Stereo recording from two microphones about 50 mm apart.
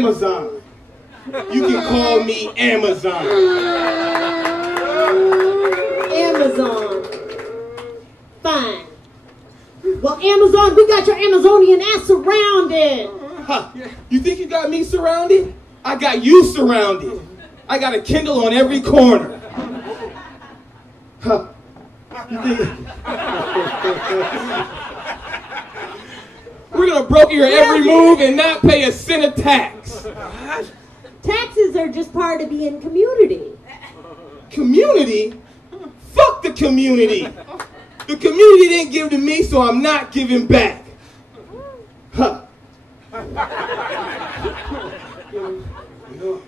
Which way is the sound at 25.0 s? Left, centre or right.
Left.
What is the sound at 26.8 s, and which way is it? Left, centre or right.
A man's voice, centre.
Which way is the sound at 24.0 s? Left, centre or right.
Left.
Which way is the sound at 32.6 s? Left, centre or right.
Left.